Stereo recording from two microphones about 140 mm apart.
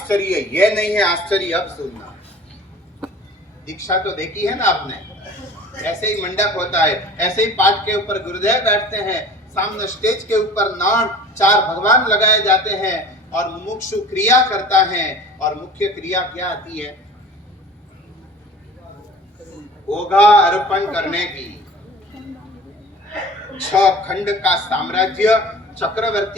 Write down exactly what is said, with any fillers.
आश्चर्य ये नहीं है, आश्चर्य अब सुनना। दीक्षा तो देखी है ना आपने, ऐसे ही मंडप होता है, ऐसे ही पाठ के ऊपर गुरुदेव बैठते हैं, सामने स्टेज के ऊपर नौ चार भगवान लगाए जाते हैं और मुमुक्षु क्रिया करता है। और मुख्य क्रिया क्या आती है? ओघा अर्पण करने की। छह खंड का साम्राज्य चक्रवर्ती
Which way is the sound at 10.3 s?
60° left (ahead or behind).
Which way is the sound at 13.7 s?
20° left (ahead or behind).